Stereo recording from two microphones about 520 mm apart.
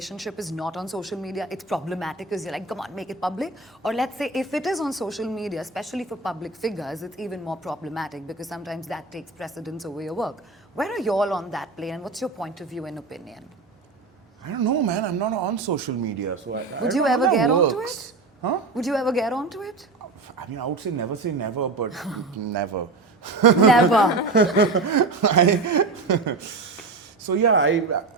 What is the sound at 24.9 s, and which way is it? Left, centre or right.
Speech, right.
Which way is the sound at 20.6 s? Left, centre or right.
Right.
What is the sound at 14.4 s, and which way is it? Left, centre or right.
Speech, right.